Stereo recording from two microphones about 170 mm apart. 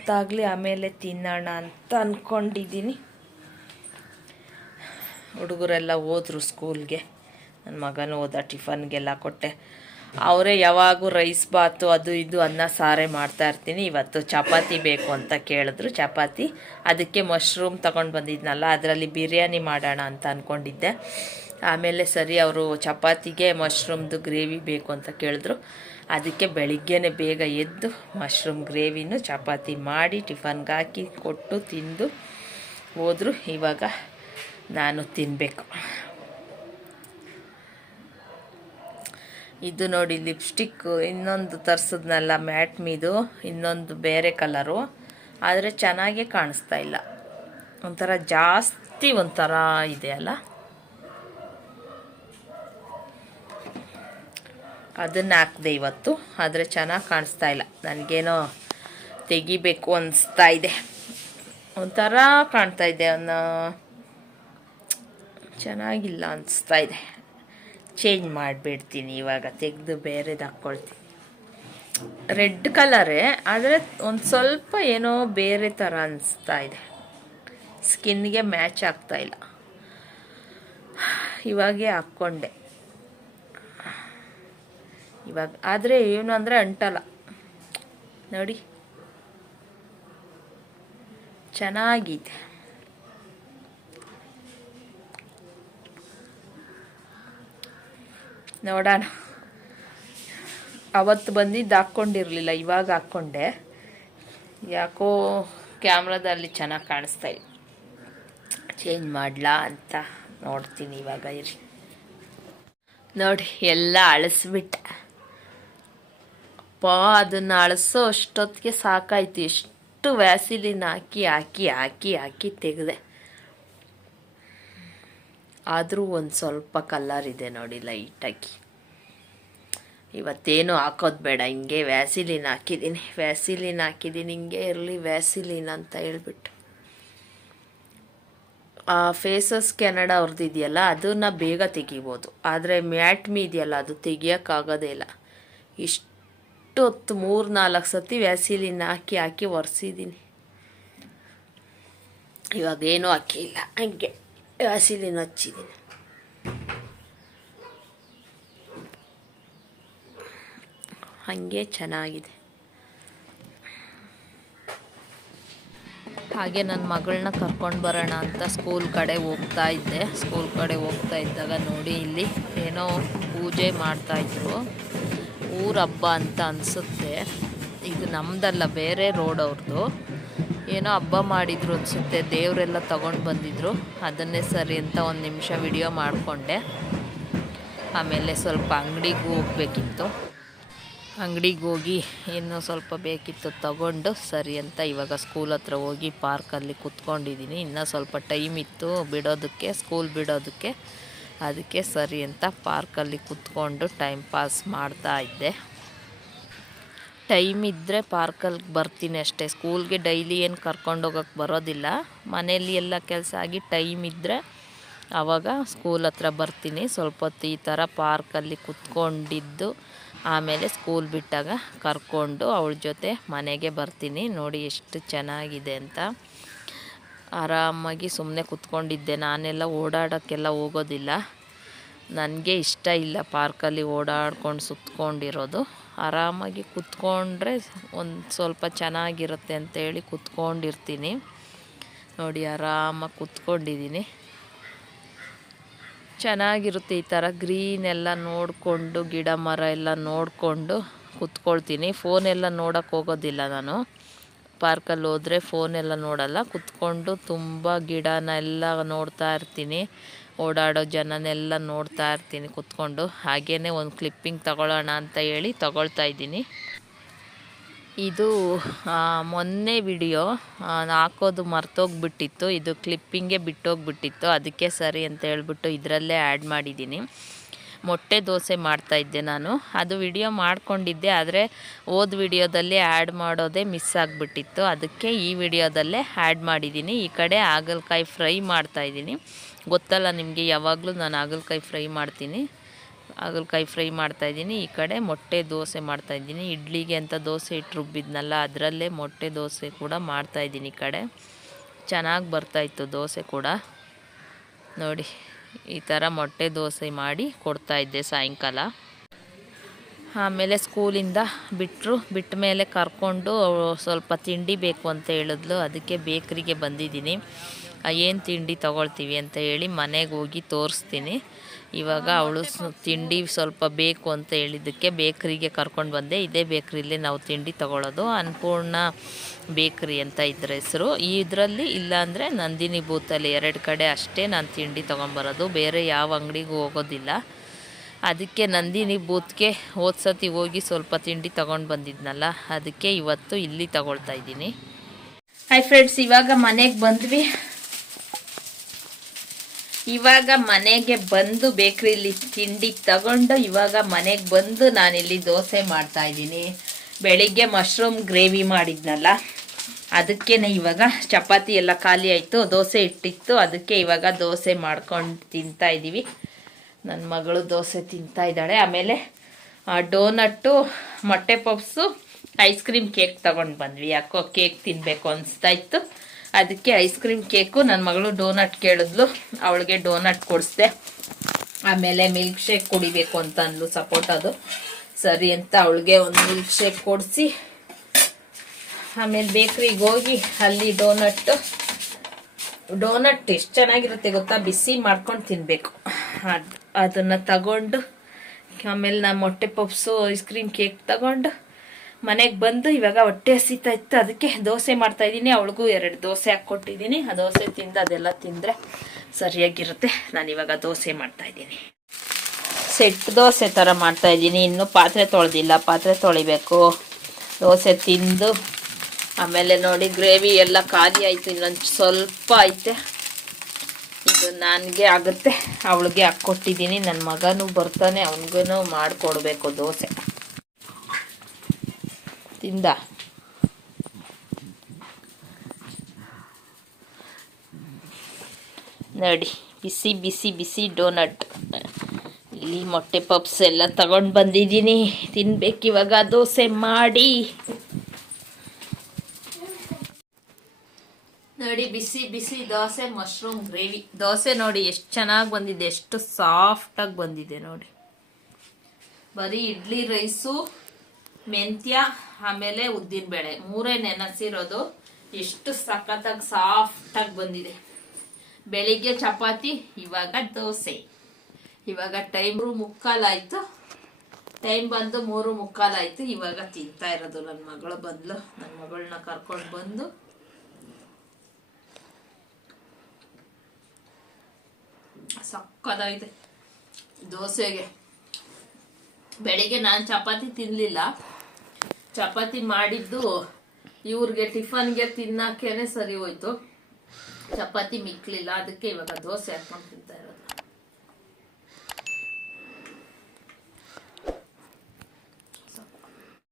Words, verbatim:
ಗೊತ್ತಾಗಲಿ ಆಮೇಲೆ ತಿನ್ನೋಣ ಅಂತ ಅಂದ್ಕೊಂಡಿದ್ದೀನಿ. ಹುಡುಗರೆಲ್ಲ ಹೋದ್ರು ಸ್ಕೂಲ್ಗೆ. ನನ್ನ ಮಗನೂ ಹೋದ, ಟಿಫನ್ಗೆಲ್ಲ ಕೊಟ್ಟೆ. ಅವರೇ ಯಾವಾಗೂ ರೈಸ್ ಬಾತು ಅದು ಇದು ಅನ್ನ ಸಾರೇ ಮಾಡ್ತಾಯಿರ್ತೀನಿ. ಇವತ್ತು ಚಪಾತಿ ಬೇಕು ಅಂತ ಕೇಳಿದ್ರು, ಚಪಾತಿ. ಅದಕ್ಕೆ ಮಶ್ರೂಮ್ ತೊಗೊಂಡು ಬಂದಿದ್ನಲ್ಲ, ಅದರಲ್ಲಿ ಬಿರಿಯಾನಿ ಮಾಡೋಣ ಅಂತ ಅಂದ್ಕೊಂಡಿದ್ದೆ. ಆಮೇಲೆ ಸರಿ ಅವರು ಚಪಾತಿಗೆ ಮಶ್ರೂಮ್ದು ಗ್ರೇವಿ ಬೇಕು ಅಂತ ಕೇಳಿದ್ರು. ಅದಕ್ಕೆ ಬೆಳಿಗ್ಗೆನೇ ಬೇಗ ಎದ್ದು ಮಶ್ರೂಮ್ ಗ್ರೇವಿನೂ ಚಪಾತಿ ಮಾಡಿ ಟಿಫನ್ಗೆ ಹಾಕಿ ಕೊಟ್ಟು ತಿಂದು ಹೋದರು. ಇವಾಗ ನಾನು ತಿನ್ನಬೇಕು. ಇದು ನೋಡಿ ಲಿಪ್ಸ್ಟಿಕ್ಕು ಇನ್ನೊಂದು ತರಿಸಿದ್ನಲ್ಲ ಮ್ಯಾಟ್ ಮೀದು, ಇನ್ನೊಂದು ಬೇರೆ ಕಲರು, ಆದರೆ ಚೆನ್ನಾಗೇ ಕಾಣಿಸ್ತಾ ಇಲ್ಲ. ಒಂಥರ ಜಾಸ್ತಿ ಒಂಥರ ಇದೆ ಅಲ್ಲ. ಅದನ್ನು ಹಾಕಿದೆ ಇವತ್ತು, ಆದರೆ ಚೆನ್ನಾಗಿ ಕಾಣಿಸ್ತಾ ಇಲ್ಲ. ನನಗೇನೋ ತೆಗಿಬೇಕು ಅನಿಸ್ತಾ ಇದೆ. ಒಂಥರ ಕಾಣ್ತಾ ಇದೆ, ಅವನ್ನ ಚೆನ್ನಾಗಿಲ್ಲ ಅನಿಸ್ತಾ ಇದೆ. ಚೇಂಜ್ ಮಾಡಿಬಿಡ್ತೀನಿ ಇವಾಗ, ತೆಗೆದು ಬೇರೆದು ಹಾಕ್ಕೊಳ್ತೀನಿ. ರೆಡ್ ಕಲರೇ, ಆದರೆ ಒಂದು ಸ್ವಲ್ಪ ಏನೋ ಬೇರೆ ಥರ ಅನಿಸ್ತಾ ಇದೆ. ಸ್ಕಿನ್ಗೆ ಮ್ಯಾಚ್ ಆಗ್ತಾ ಇಲ್ಲ. ಇವಾಗೇ ಹಾಕ್ಕೊಂಡೆ ಇವಾಗ. ಆದರೆ ಏನು ಅಂದರೆ ಅಂಟಲ್ಲ ನೋಡಿ, ಚೆನ್ನಾಗಿದೆ. ನೋಡೋಣ. ಅವತ್ತು ಬಂದಿದ್ದು ಹಾಕ್ಕೊಂಡಿರಲಿಲ್ಲ, ಇವಾಗ ಹಾಕ್ಕೊಂಡೆ. ಯಾಕೋ ಕ್ಯಾಮ್ರಾದಲ್ಲಿ ಚೆನ್ನಾಗಿ ಕಾಣಿಸ್ತಾ ಇಲ್ಲ. ಚೇಂಜ್ ಮಾಡಲಾ ಅಂತ ನೋಡ್ತೀನಿ ಇವಾಗ. ಇರಿ ನೋಡಿ, ಎಲ್ಲ ಅಳಿಸ್ಬಿಟ್ಟೆ. ಅಪ್ಪ, ಅದನ್ನು ಅಳಿಸೋ ಅಷ್ಟೊತ್ತಿಗೆ ಸಾಕಾಯ್ತು. ಎಷ್ಟು ವ್ಯಾಸಿಲಿನ್ ಹಾಕಿ ಹಾಕಿ ಹಾಕಿ ಹಾಕಿ ತೆಗೆದೆ. ಆದರೂ ಒಂದು ಸ್ವಲ್ಪ ಕಲರ್ ಇದೆ ನೋಡಿ, ಲೈಟಾಗಿ. ಇವತ್ತೇನು ಹಾಕೋದು ಬೇಡ, ಹಿಂಗೆ ವ್ಯಾಸಿಲಿನ್ ಹಾಕಿದ್ದೀನಿ ವ್ಯಾಸಿಲಿನ್ ಹಾಕಿದ್ದೀನಿ ಹಿಂಗೆ ಇರಲಿ ವ್ಯಾಸಿಲಿನ್ ಅಂತ ಹೇಳ್ಬಿಟ್ಟು. ಆ ಫೇಸಸ್ ಕೆನಡಾ ಅವ್ರದ್ದು ಇದೆಯಲ್ಲ, ಅದನ್ನು ಬೇಗ ತೆಗಿಬೋದು. ಆದರೆ ಮ್ಯಾಟ್ ಮೀ ಇದೆಯಲ್ಲ, ಅದು ತೆಗಿಯೋಕ್ಕಾಗೋದೇ ಇಲ್ಲ. ಇಷ್ಟೊತ್ತು ಮೂರು ನಾಲ್ಕು ಸತಿ ವ್ಯಾಸಿಲಿನ್ ಹಾಕಿ ಹಾಕಿ ಒರೆಸಿದ್ದೀನಿ. ಇವಾಗೇನೂ ಹಾಕಿಲ್ಲ, ಹಂಗೆ ವ್ಯಾಸಿಲಿನ್ ಹಚ್ಚಿದ್ದೀನಿ. ಹಾಗೆ ಚೆನ್ನಾಗಿದೆ. ಹಾಗೆ ನನ್ನ ಮಗಳನ್ನ ಕರ್ಕೊಂಡು ಬರೋಣ ಅಂತ ಸ್ಕೂಲ್ ಕಡೆ ಹೋಗ್ತಾ ಇದ್ದೆ. ಸ್ಕೂಲ್ ಕಡೆ ಹೋಗ್ತಾ ಇದ್ದಾಗ ನೋಡಿ, ಇಲ್ಲಿ ಏನೋ ಪೂಜೆ ಮಾಡ್ತಾಯಿದ್ರು. ಊರ ಹಬ್ಬ ಅಂತ ಅನಿಸುತ್ತೆ. ಇದು ನಮ್ಮದಲ್ಲ, ಬೇರೆ ರೋಡ್ ಅವ್ರದ್ದು. ಏನೋ ಹಬ್ಬ ಮಾಡಿದ್ರು ಅನಿಸುತ್ತೆ. ದೇವರೆಲ್ಲ ತೊಗೊಂಡು ಬಂದಿದ್ರು. ಅದನ್ನೇ ಸರಿ ಅಂತ ಒಂದು ನಿಮಿಷ ವಿಡಿಯೋ ಮಾಡಿಕೊಂಡೆ. ಆಮೇಲೆ ಸ್ವಲ್ಪ ಅಂಗಡಿಗೂ ಹೋಗಬೇಕಿತ್ತು. ಅಂಗಡಿಗೆ ಹೋಗಿ ಇನ್ನೂ ಸ್ವಲ್ಪ ಬೇಕಿತ್ತು ತಗೊಂಡು ಸರಿ ಅಂತ ಇವಾಗ ಸ್ಕೂಲ್ ಹತ್ರ ಹೋಗಿ ಪಾರ್ಕಲ್ಲಿ ಕೂತ್ಕೊಂಡಿದ್ದೀನಿ. ಇನ್ನೂ ಸ್ವಲ್ಪ ಟೈಮ್ ಇತ್ತು ಬಿಡೋದಕ್ಕೆ, ಸ್ಕೂಲ್ ಬಿಡೋದಕ್ಕೆ. ಅದಕ್ಕೆ ಸರಿ ಅಂತ ಪಾರ್ಕಲ್ಲಿ ಕೂತ್ಕೊಂಡು ಟೈಮ್ ಪಾಸ್ ಮಾಡ್ತಾ ಇದ್ದೆ. ಟೈಮ್ ಇದ್ದರೆ ಪಾರ್ಕಲ್ಲಿ ಬರ್ತೀನಿ ಅಷ್ಟೇ. ಸ್ಕೂಲ್ಗೆ ಡೈಲಿ ಏನು ಕರ್ಕೊಂಡೋಗೋಕ್ಕೆ ಬರೋದಿಲ್ಲ. ಮನೆಯಲ್ಲಿ ಎಲ್ಲ ಕೆಲಸ ಆಗಿ ಟೈಮ್ ಇದ್ದರೆ ಆವಾಗ ಸ್ಕೂಲ್ ಹತ್ರ ಬರ್ತೀನಿ. ಸ್ವಲ್ಪ ಹೊತ್ತು ಈ ಥರ ಪಾರ್ಕಲ್ಲಿ ಕೂತ್ಕೊಂಡಿದ್ದು ಆಮೇಲೆ ಸ್ಕೂಲ್ ಬಿಟ್ಟಾಗ ಕರ್ಕೊಂಡು ಅವಳ ಜೊತೆ ಮನೆಗೆ ಬರ್ತೀನಿ. ನೋಡಿ ಎಷ್ಟು ಚೆನ್ನಾಗಿದೆ ಅಂತ. ಆರಾಮಾಗಿ ಸುಮ್ಮನೆ ಕೂತ್ಕೊಂಡಿದ್ದೆ. ನಾನೆಲ್ಲ ಓಡಾಡೋಕ್ಕೆಲ್ಲ ಹೋಗೋದಿಲ್ಲ. ನನಗೆ ಇಷ್ಟ ಇಲ್ಲ ಪಾರ್ಕಲ್ಲಿ ಓಡಾಡ್ಕೊಂಡು ಸುತ್ಕೊಂಡಿರೋದು. ಆರಾಮಾಗಿ ಕೂತ್ಕೊಂಡ್ರೆ ಒಂದು ಸ್ವಲ್ಪ ಚೆನ್ನಾಗಿರುತ್ತೆ ಅಂತೇಳಿ ಕೂತ್ಕೊಂಡಿರ್ತೀನಿ. ನೋಡಿ ಆರಾಮಾಗಿ ಕೂತ್ಕೊಂಡಿದ್ದೀನಿ. ಚೆನ್ನಾಗಿರುತ್ತೆ ಈ ಥರ ಗ್ರೀನ್ ಎಲ್ಲ ನೋಡಿಕೊಂಡು, ಗಿಡ ಮರ ಎಲ್ಲ ನೋಡಿಕೊಂಡು ಕೂತ್ಕೊಳ್ತೀನಿ. ಫೋನೆಲ್ಲ ನೋಡೋಕ್ಕೆ ಹೋಗೋದಿಲ್ಲ ನಾನು. ಪಾರ್ಕಲ್ಲಿ ಹೋದರೆ ಫೋನೆಲ್ಲ ನೋಡಲ್ಲ. ಕೂತ್ಕೊಂಡು ತುಂಬ ಗಿಡನೆಲ್ಲ ನೋಡ್ತಾ ಇರ್ತೀನಿ. ಓಡಾಡೋ ಜನನೆಲ್ಲ ನೋಡ್ತಾ ಇರ್ತೀನಿ ಕೂತ್ಕೊಂಡು. ಹಾಗೇ ಒಂದು ಕ್ಲಿಪ್ಪಿಂಗ್ ತಗೊಳ್ಳೋಣ ಅಂತ ಹೇಳಿ ತಗೊಳ್ತಾ ಇದ್ದೀನಿ. ಇದು ಮೊನ್ನೆ ವಿಡಿಯೋ ಹಾಕೋದು ಮರ್ತೋಗ್ಬಿಟ್ಟಿತ್ತು, ಇದು ಕ್ಲಿಪ್ಪಿಂಗೇ ಬಿಟ್ಟೋಗ್ಬಿಟ್ಟಿತ್ತು. ಅದಕ್ಕೆ ಸರಿ ಅಂತ ಹೇಳ್ಬಿಟ್ಟು ಇದರಲ್ಲೇ ಆ್ಯಡ್ ಮಾಡಿದ್ದೀನಿ. ಮೊಟ್ಟೆ ದೋಸೆ ಮಾಡ್ತಾಯಿದ್ದೆ ನಾನು, ಅದು ವಿಡಿಯೋ ಮಾಡ್ಕೊಂಡಿದ್ದೆ. ಆದರೆ ಓದ್ ವಿಡಿಯೋದಲ್ಲಿ ಆ್ಯಡ್ ಮಾಡೋದೇ ಮಿಸ್ ಆಗಿಬಿಟ್ಟಿತ್ತು. ಅದಕ್ಕೆ ಈ ವಿಡಿಯೋದಲ್ಲೇ ಆ್ಯಡ್ ಮಾಡಿದ್ದೀನಿ. ಈ ಕಡೆ ಹಾಗಲಕಾಯಿ ಫ್ರೈ ಮಾಡ್ತಾಯಿದ್ದೀನಿ. ಗೊತ್ತಲ್ಲ ನಿಮಗೆ, ಯಾವಾಗಲೂ ನಾನು ಹಾಗಲಕಾಯಿ ಫ್ರೈ ಮಾಡ್ತೀನಿ. ಹಾಗಲಕಾಯಿ ಫ್ರೈ ಮಾಡ್ತಾಯಿದ್ದೀನಿ. ಈ ಕಡೆ ಮೊಟ್ಟೆ ದೋಸೆ ಮಾಡ್ತಾಯಿದ್ದೀನಿ. ಇಡ್ಲಿಗೆ ಅಂತ ದೋಸೆ ಇಟ್ಟು ರುಬ್ಬಿದ್ನಲ್ಲ, ಅದರಲ್ಲೇ ಮೊಟ್ಟೆ ದೋಸೆ ಕೂಡ ಮಾಡ್ತಾಯಿದ್ದೀನಿ. ಈ ಕಡೆ ಚೆನ್ನಾಗಿ ಬರ್ತಾಯಿತ್ತು ದೋಸೆ ಕೂಡ. ನೋಡಿ, ಈ ಥರ ಮೊಟ್ಟೆ ದೋಸೆ ಮಾಡಿ ಕೊಡ್ತಾಯಿದ್ದೆ ಸಾಯಂಕಾಲ. ಆಮೇಲೆ ಸ್ಕೂಲಿಂದ ಬಿಟ್ಟರು. ಬಿಟ್ಟ ಮೇಲೆ ಕರ್ಕೊಂಡು ಸ್ವಲ್ಪ ತಿಂಡಿ ಬೇಕು ಅಂತ ಹೇಳಿದ್ಲು. ಅದಕ್ಕೆ ಬೇಕ್ರಿಗೆ ಬಂದಿದ್ದೀನಿ. ಏನು ತಿಂಡಿ ತೊಗೊಳ್ತೀವಿ ಅಂತ ಹೇಳಿ ಮನೆಗೆ ಹೋಗಿ ತೋರಿಸ್ತೀನಿ. ಇವಾಗ ಅವಳು ತಿಂಡಿ ಸ್ವಲ್ಪ ಬೇಕು ಅಂತ ಹೇಳಿದ್ದಕ್ಕೆ ಬೇಕ್ರಿಗೆ ಕರ್ಕೊಂಡು ಬಂದೆ. ಇದೇ ಬೇಕ್ರಿಲಿ ನಾವು ತಿಂಡಿ ತೊಗೊಳ್ಳೋದು, ಅನ್ನಪೂರ್ಣ ಬೇಕ್ರಿ ಅಂತ ಇದ್ರ ಹೆಸರು. ಇದರಲ್ಲಿ ಇಲ್ಲಾಂದರೆ ನಂದಿನಿ ಬೂತಲ್ಲಿ ಎರಡು ಕಡೆ ಅಷ್ಟೇ ನಾನು ತಿಂಡಿ ತೊಗೊಂಬರೋದು, ಬೇರೆ ಯಾವ ಅಂಗಡಿಗೂ ಹೋಗೋದಿಲ್ಲ. ಅದಕ್ಕೆ ನಂದಿನಿ ಬೂತ್ಗೆ ಹೋದ ಸತಿ ಹೋಗಿ ಸ್ವಲ್ಪ ತಿಂಡಿ ತೊಗೊಂಡು ಬಂದಿದ್ನಲ್ಲ, ಅದಕ್ಕೆ ಇವತ್ತು ಇಲ್ಲಿ ತೊಗೊಳ್ತಾ ಇದ್ದೀನಿ. ಹಾಯ್ ಫ್ರೆಂಡ್ಸ್, ಇವಾಗ ಮನೆಗೆ ಬಂದ್ವಿ. ಇವಾಗ ಮನೆಗೆ ಬಂದು ಬೇಕ್ರಿಲಿ ತಿಂಡಿ ತಗೊಂಡು ಇವಾಗ ಮನೆಗೆ ಬಂದು ನಾನಿಲ್ಲಿ ದೋಸೆ ಮಾಡ್ತಾ ಇದ್ದೀನಿ. ಬೆಳಿಗ್ಗೆ ಮಶ್ರೂಮ್ ಗ್ರೇವಿ ಮಾಡಿದ್ನಲ್ಲ, ಅದಕ್ಕೇ ಇವಾಗ ಚಪಾತಿ ಎಲ್ಲ ಖಾಲಿ ಆಯಿತು, ದೋಸೆ ಇಟ್ಟಿತ್ತು. ಅದಕ್ಕೆ ಇವಾಗ ದೋಸೆ ಮಾಡ್ಕೊಂಡು ತಿಂತಾ ಇದ್ದೀವಿ. ನನ್ನ ಮಗಳು ದೋಸೆ ತಿಂತಾ ಇದ್ದಾಳೆ. ಆಮೇಲೆ ಡೋನಟ್ಟು, ಮೊಟ್ಟೆ ಪಪ್ಸು, ಐಸ್ ಕ್ರೀಮ್ ಕೇಕ್ ತಗೊಂಡು ಬಂದ್ವಿ. ಯಾಕೋ ಕೇಕ್ ತಿನ್ನಬೇಕು ಅನಿಸ್ತಾ ಇತ್ತು. ಅದಕ್ಕೆ ಐಸ್ ಕ್ರೀಮ್ ಕೇಕು, ನನ್ನ ಮಗಳು ಡೋನಟ್ ಕೇಳಿದ್ಲು, ಅವಳಿಗೆ ಡೋನಟ್ ಕೊಡಿಸ್ದೆ. ಆಮೇಲೆ ಮಿಲ್ಕ್ ಶೇಕ್ ಕುಡಿಬೇಕು ಅಂತ ಅಂದ್ಲು, ಸಪೋರ್ಟ್ ಅದು ಸರಿ ಅಂತ ಅವಳಿಗೆ ಒಂದು ಮಿಲ್ಕ್ ಶೇಕ್ ಕೊಡಿಸಿ, ಆಮೇಲೆ ಬೇಕ್ರಿಗೆ ಹೋಗಿ ಅಲ್ಲಿ ಡೋನಟ್ ಡೋನಟ್ ಎಷ್ಟು ಚೆನ್ನಾಗಿರುತ್ತೆ ಗೊತ್ತಾ, ಬಿಸಿ ಮಾಡ್ಕೊಂಡು ತಿನ್ನಬೇಕು. ಅದು ಅದನ್ನು ತಗೊಂಡು ಆಮೇಲೆ ನಾ ಮೊಟ್ಟೆ ಪಪ್ಸು ಐಸ್ ಕ್ರೀಮ್ ಕೇಕ್ ತಗೊಂಡು ಮನೆಗೆ ಬಂದು ಇವಾಗ ಹೊಟ್ಟೆ ಹಸಿತಾ ಇತ್ತು. ಅದಕ್ಕೆ ದೋಸೆ ಮಾಡ್ತಾ ಇದ್ದೀನಿ. ಅವಳಿಗೂ ಎರಡು ದೋಸೆ ಹಾಕ್ಕೊಟ್ಟಿದ್ದೀನಿ. ಆ ದೋಸೆ ತಿಂದು ಅದೆಲ್ಲ ತಿಂದರೆ ಸರಿಯಾಗಿರುತ್ತೆ. ನಾನಿವಾಗ ದೋಸೆ ಮಾಡ್ತಾ ಇದ್ದೀನಿ. ಸೆಟ್ ದೋಸೆ ಥರ ಮಾಡ್ತಾ ಇದ್ದೀನಿ. ಇನ್ನೂ ಪಾತ್ರೆ ತೊಳೆದಿಲ್ಲ, ಪಾತ್ರೆ ತೊಳಿಬೇಕು. ದೋಸೆ ತಿಂದು ಆಮೇಲೆ ನೋಡಿ ಗ್ರೇವಿ ಎಲ್ಲ ಖಾಲಿ ಆಯಿತು, ಇನ್ನೊಂದು ಸ್ವಲ್ಪ ಐತೆ. ಇದು ನನಗೆ ಆಗುತ್ತೆ, ಅವಳಿಗೆ ಹಾಕ್ಕೊಟ್ಟಿದ್ದೀನಿ. ನನ್ನ ಮಗನೂ ಬರ್ತಾನೆ, ಅವನಿಗೂ ಮಾಡಿಕೊಡ್ಬೇಕು ದೋಸೆ. ತಿಂದ ನೋಡಿ, ಬಿಸಿ ಬಿಸಿ ಬಿಸಿ ಡೋನಟ್. ಇಲ್ಲಿ ಮೊಟ್ಟೆ ಪಪ್ಸ್ ಎಲ್ಲ ತಗೊಂಡು ಬಂದಿದ್ದೀನಿ. ತಿನ್ಬೇಕಿವಾಗ ದೋಸೆ ಮಾಡಿ. ನೋಡಿ, ಬಿಸಿ ಬಿಸಿ ದೋಸೆ, ಮಶ್ರೂಮ್ ಗ್ರೇವಿ ದೋಸೆ. ನೋಡಿ ಎಷ್ಟು ಚೆನ್ನಾಗಿ ಬಂದಿದೆ, ಎಷ್ಟು ಸಾಫ್ಟಾಗಿ ಬಂದಿದೆ ನೋಡಿ. ಬರೀ ಇಡ್ಲಿ ರೈಸು, ಮೆಂತ್ಯ ಆಮೇಲೆ ಉದ್ದಿನ ಬೇಳೆ ಮೂರೇ ನೆನೆಸಿರೋದು. ಎಷ್ಟು ಸಖತ್ತಾಗಿ ಸಾಫ್ಟಾಗಿ ಬಂದಿದೆ. ಬೆಳಿಗ್ಗೆ ಚಪಾತಿ, ಇವಾಗ ದೋಸೆ. ಇವಾಗ ಟೈಮ್ ಮುಕ್ಕಾಲಾಯ್ತು. ಟೈಮ್ ಬಂದು ಮೂರು ಮುಕ್ಕಾಲಾಯ್ತು. ಇವಾಗ ತಿಂತಾ ಇರೋದು. ನನ್ನ ಮಗಳು ಬಂದ್ಲು, ನನ್ನ ಮಗಳನ್ನ ಕರ್ಕೊಂಡು ಬಂದು ಸಕ್ಕತ್ತಾಗಿದೆ ದೋಸೆಗೆ. ಬೆಳಿಗ್ಗೆ ನಾನು ಚಪಾತಿ ತಿನ್ನಲಿಲ್ಲ. ಚಪಾತಿ ಮಾಡಿದ್ದು ಇವ್ರಿಗೆ ಟಿಫನ್ಗೆ ತಿನ್ನಕ್ಕೇನೆ ಸರಿ ಹೋಯ್ತು, ಚಪಾತಿ ಮಿಕ್ಕಲಿಲ್ಲ. ಅದಕ್ಕೆ ಇವಾಗ ದೋಸೆ ಹಾಕೊಂಡು ತಿಂತಾ ಇರೋದು.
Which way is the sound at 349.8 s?
5° left (ahead or behind).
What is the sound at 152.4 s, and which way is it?
A woman's voice, 10° left (ahead or behind).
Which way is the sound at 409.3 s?
5° left (ahead or behind).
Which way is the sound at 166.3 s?
Centre (ahead or behind).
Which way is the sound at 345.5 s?
Centre (ahead or behind).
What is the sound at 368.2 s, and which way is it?
Speech, 5° right (ahead or behind).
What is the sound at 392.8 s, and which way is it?
A woman's voice, 15° left (ahead or behind).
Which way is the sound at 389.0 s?
10° left (ahead or behind).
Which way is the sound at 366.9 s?
10° right (ahead or behind).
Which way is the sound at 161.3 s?
10° left (ahead or behind).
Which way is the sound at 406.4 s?
Centre (ahead or behind).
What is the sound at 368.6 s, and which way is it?
A woman's voice, 5° left (ahead or behind).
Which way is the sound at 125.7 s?
10° left (ahead or behind).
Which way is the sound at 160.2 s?
10° left (ahead or behind).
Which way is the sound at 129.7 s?
10° left (ahead or behind).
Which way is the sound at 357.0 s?
Centre (ahead or behind).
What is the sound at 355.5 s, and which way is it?
Speech, 20° right (ahead or behind).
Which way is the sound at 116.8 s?
15° left (ahead or behind).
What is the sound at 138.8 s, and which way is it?
A woman's voice, 10° left (ahead or behind).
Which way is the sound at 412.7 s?
15° left (ahead or behind).